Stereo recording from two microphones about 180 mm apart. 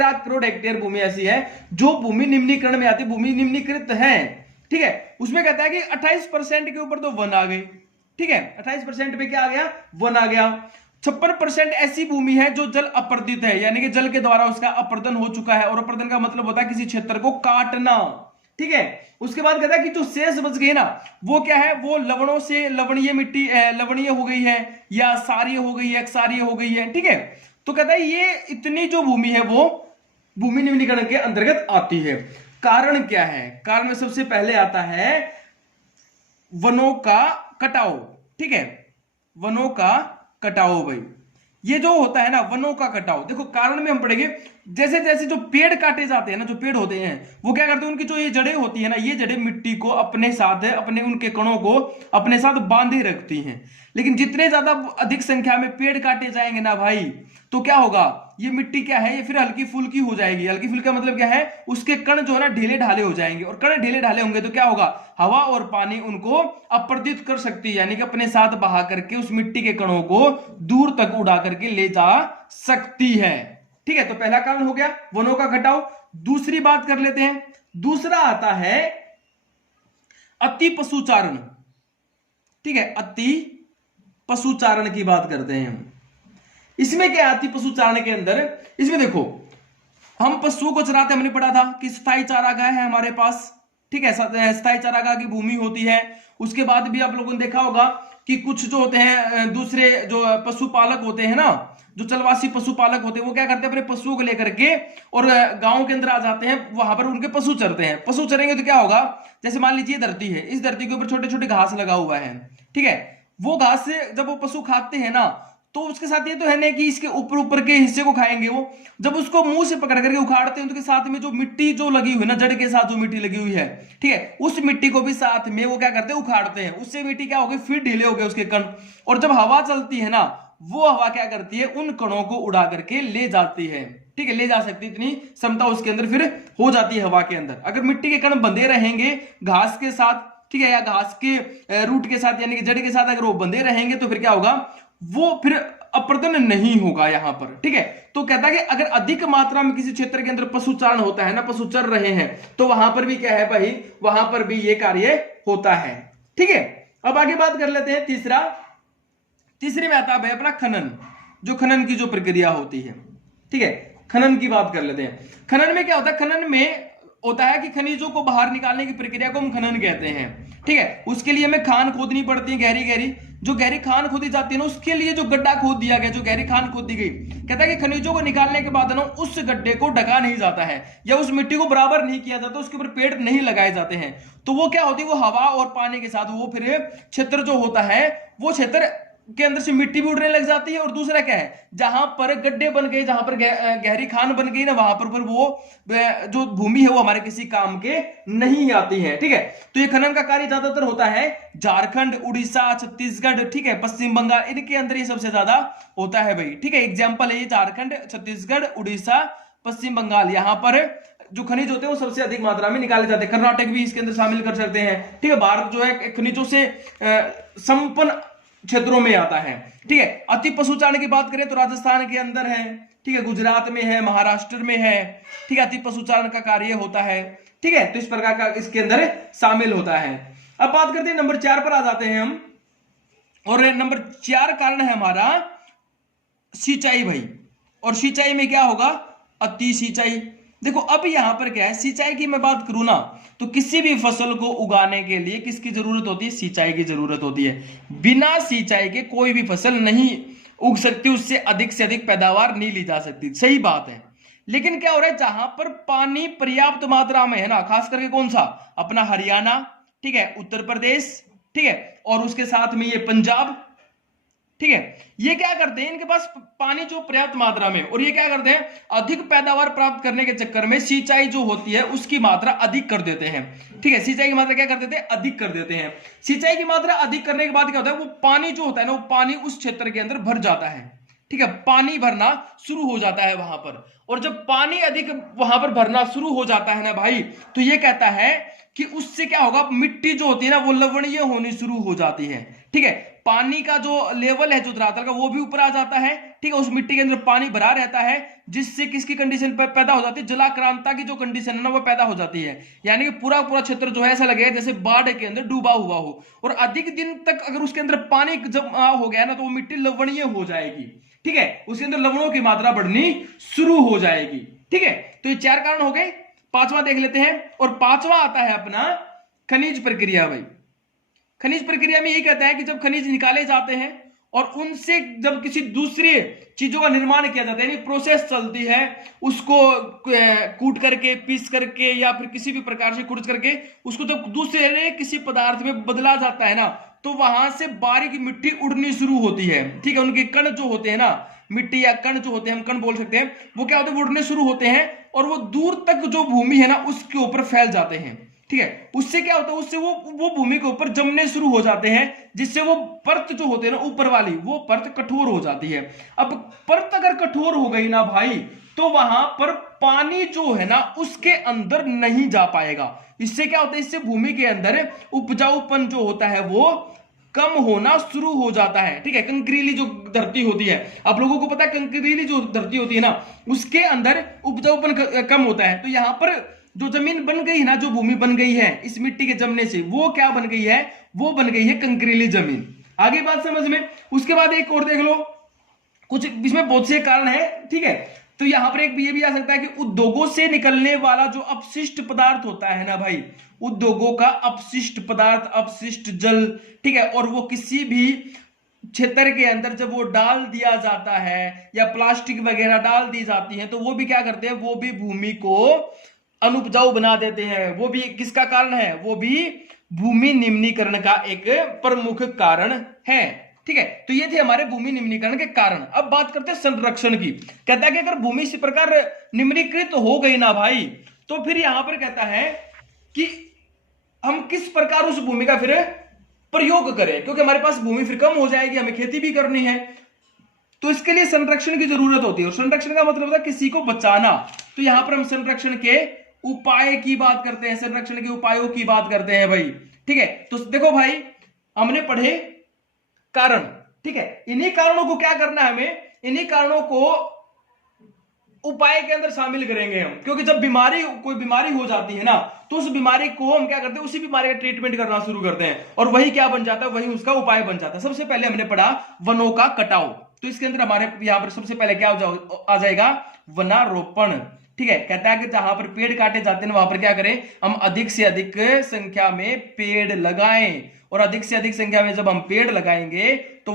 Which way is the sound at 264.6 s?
45° right (ahead or behind).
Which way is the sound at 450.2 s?
50° right (ahead or behind).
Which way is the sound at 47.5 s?
50° right (ahead or behind).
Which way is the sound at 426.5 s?
45° right (ahead or behind).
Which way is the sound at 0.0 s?
60° right (ahead or behind).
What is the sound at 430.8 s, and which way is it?
A man's voice, 45° right (ahead or behind).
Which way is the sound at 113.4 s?
45° right (ahead or behind).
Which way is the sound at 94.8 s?
50° right (ahead or behind).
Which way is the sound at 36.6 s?
55° right (ahead or behind).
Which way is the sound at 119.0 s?
50° right (ahead or behind).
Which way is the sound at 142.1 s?
45° right (ahead or behind).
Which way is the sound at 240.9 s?
40° right (ahead or behind).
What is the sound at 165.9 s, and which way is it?
A man's voice, 45° right (ahead or behind).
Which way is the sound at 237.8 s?
40° right (ahead or behind).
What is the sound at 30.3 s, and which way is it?
Speech, 60° right (ahead or behind).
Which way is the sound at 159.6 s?
50° right (ahead or behind).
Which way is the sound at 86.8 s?
55° right (ahead or behind).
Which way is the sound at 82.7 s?
45° right (ahead or behind).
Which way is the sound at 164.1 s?
60° right (ahead or behind).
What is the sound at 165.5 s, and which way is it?
Speech, 50° right (ahead or behind).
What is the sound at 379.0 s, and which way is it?
Speech, 60° right (ahead or behind).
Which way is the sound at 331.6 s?
45° right (ahead or behind).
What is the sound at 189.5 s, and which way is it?
Speech, 45° right (ahead or behind).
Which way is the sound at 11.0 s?
50° right (ahead or behind).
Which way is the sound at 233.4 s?
50° right (ahead or behind).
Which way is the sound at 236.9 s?
40° right (ahead or behind).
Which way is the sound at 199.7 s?
50° right (ahead or behind).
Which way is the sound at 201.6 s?
45° right (ahead or behind).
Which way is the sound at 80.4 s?
50° right (ahead or behind).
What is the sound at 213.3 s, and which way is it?
A man's voice, 55° right (ahead or behind).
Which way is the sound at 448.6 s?
50° right (ahead or behind).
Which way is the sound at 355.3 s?
55° right (ahead or behind).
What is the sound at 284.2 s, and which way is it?
A woman's voice, 40° right (ahead or behind).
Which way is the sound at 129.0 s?
40° right (ahead or behind).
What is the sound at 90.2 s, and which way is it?
Speech, 50° right (ahead or behind).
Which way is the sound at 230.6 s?
60° right (ahead or behind).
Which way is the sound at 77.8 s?
65° right (ahead or behind).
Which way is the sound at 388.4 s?
60° right (ahead or behind).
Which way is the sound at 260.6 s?
45° right (ahead or behind).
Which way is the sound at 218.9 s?
65° right (ahead or behind).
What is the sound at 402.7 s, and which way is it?
A man's voice, 50° right (ahead or behind).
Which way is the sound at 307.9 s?
60° right (ahead or behind).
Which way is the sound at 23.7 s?
50° right (ahead or behind).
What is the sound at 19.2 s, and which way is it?
Speech, 60° right (ahead or behind).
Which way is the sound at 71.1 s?
45° right (ahead or behind).